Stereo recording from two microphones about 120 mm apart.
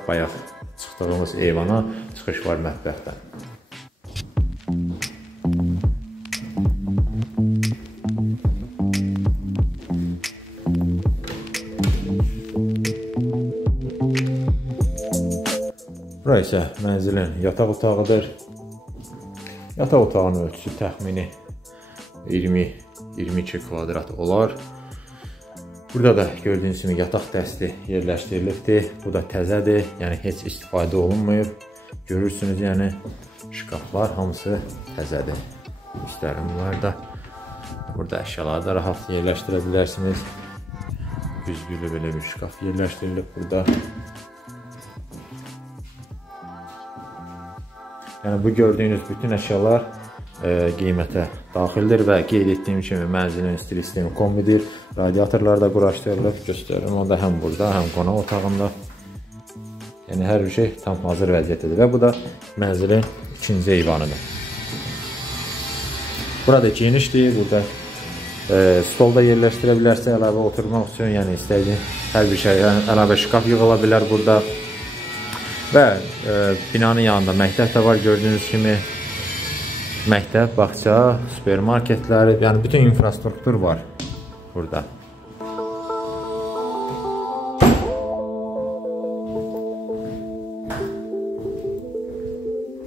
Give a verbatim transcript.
Bayaq çıxdığımız eyvana çıxış var mətbəxdən. Bura isə mənzilin yataq otağıdır. Yataq otağının ölçüsü təxmini iyirmi iyirmi iki kvadrat olar. Burada da gördüyünüz kimi yataq dəsti yerləşdirilibdir. Bu da təzədir, yəni heç istifadə olunmayıb. Görürsünüz, yəni şkaflar hamısı təzədir. Üstlərim bunlar da. Burada əşyaları da rahat yerləşdirə bilərsiniz. Güzgülü belə bir şkaf yerləşdirilib burada. Yəni bu gördüyünüz bütün əşyalar e, qiymətə daxildir və qeyd etdiyim kimi mənzilin stil sistemi kombidir. Radiatorlar da quraşdırılıb, göstərim. O da həm burada, həm qonaq otağında. Yəni hər bir şey tam hazır vəziyyətdədir və bu da mənzilin ikinci eyvanıdır. Burada genişdir, burada e, stolda yerləşdirə bilərsə əlavə oturmaq üçün, yəni istədiyi hər bir şey, yəni əlavə şkaf yığıla bilər burada. Və e, binanın yanında məktəb də var, gördüyünüz kimi. Məktəb, bağça, supermarketləri, yəni bütün infrastruktur var burada.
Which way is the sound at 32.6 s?
15° left (ahead or behind).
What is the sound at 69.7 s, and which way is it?
A man's voice, 30° left (ahead or behind).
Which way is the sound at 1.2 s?
25° left (ahead or behind).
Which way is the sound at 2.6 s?
30° left (ahead or behind).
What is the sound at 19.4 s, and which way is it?
Music, 30° left (ahead or behind).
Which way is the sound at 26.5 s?
25° left (ahead or behind).